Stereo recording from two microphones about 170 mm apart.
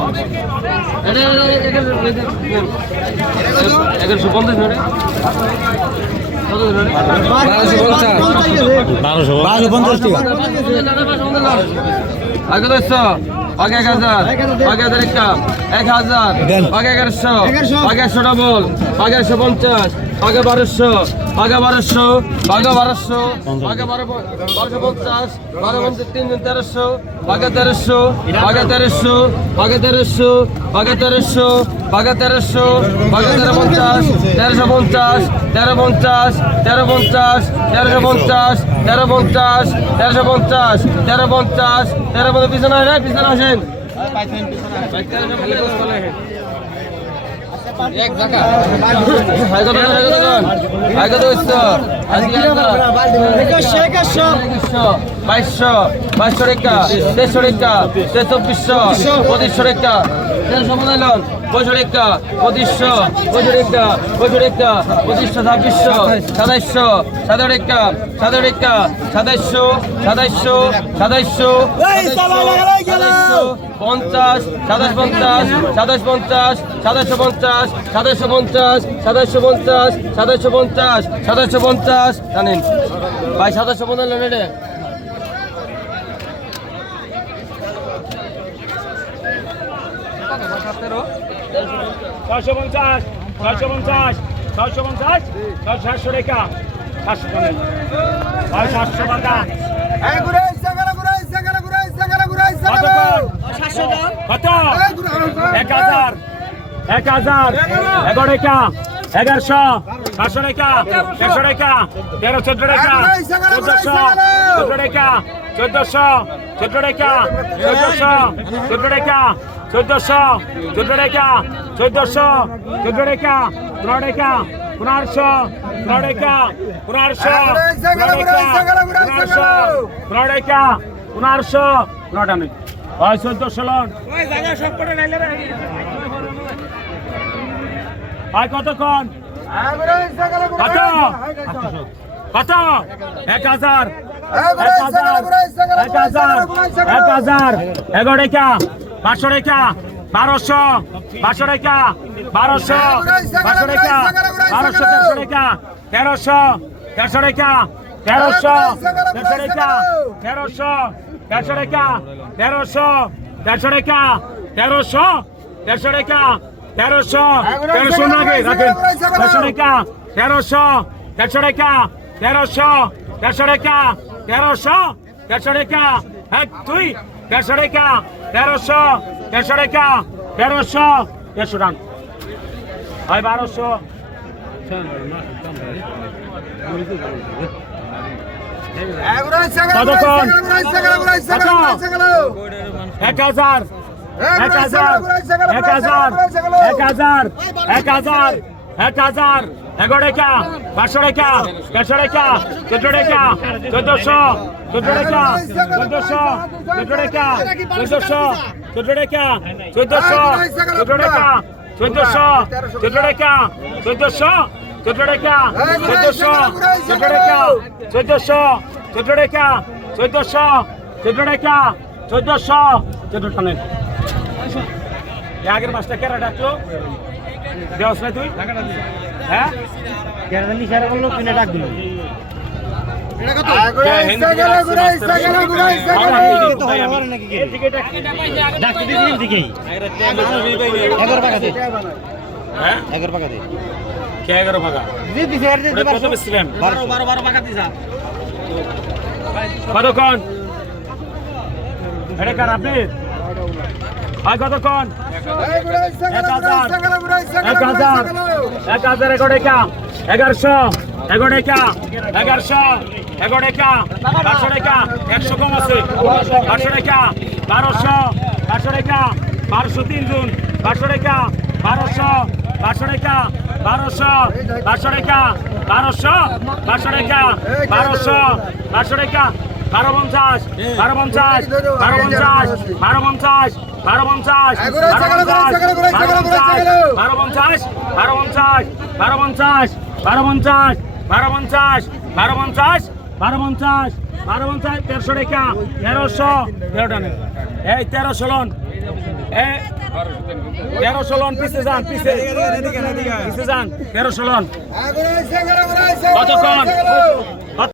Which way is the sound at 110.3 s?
20° left (ahead or behind).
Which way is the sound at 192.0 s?
Centre (ahead or behind).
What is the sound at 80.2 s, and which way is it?
Speech, 5° right (ahead or behind).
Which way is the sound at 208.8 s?
35° left (ahead or behind).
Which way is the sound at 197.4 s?
50° left (ahead or behind).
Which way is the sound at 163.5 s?
25° left (ahead or behind).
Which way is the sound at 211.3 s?
25° left (ahead or behind).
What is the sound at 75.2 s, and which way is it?
Speech, centre (ahead or behind).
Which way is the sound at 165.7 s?
25° left (ahead or behind).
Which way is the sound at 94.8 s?
30° left (ahead or behind).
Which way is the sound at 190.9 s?
Centre (ahead or behind).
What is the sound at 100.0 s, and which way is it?
Vehicle, 5° right (ahead or behind).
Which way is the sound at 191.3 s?
20° left (ahead or behind).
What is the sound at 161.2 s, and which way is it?
A man's voice, 25° left (ahead or behind).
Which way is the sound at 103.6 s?
30° left (ahead or behind).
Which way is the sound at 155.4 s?
20° left (ahead or behind).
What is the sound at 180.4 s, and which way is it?
A man's voice, 5° left (ahead or behind).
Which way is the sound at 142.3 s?
25° left (ahead or behind).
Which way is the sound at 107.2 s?
25° right (ahead or behind).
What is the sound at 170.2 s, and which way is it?
A man's voice, 20° left (ahead or behind).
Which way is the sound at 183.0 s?
10° left (ahead or behind).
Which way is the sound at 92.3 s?
40° left (ahead or behind).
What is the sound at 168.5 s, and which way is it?
A man's voice, 20° right (ahead or behind).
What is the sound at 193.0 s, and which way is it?
A man's voice, 25° left (ahead or behind).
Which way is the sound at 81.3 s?
10° left (ahead or behind).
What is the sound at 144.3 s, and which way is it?
Speech, 20° right (ahead or behind).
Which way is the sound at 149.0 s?
20° left (ahead or behind).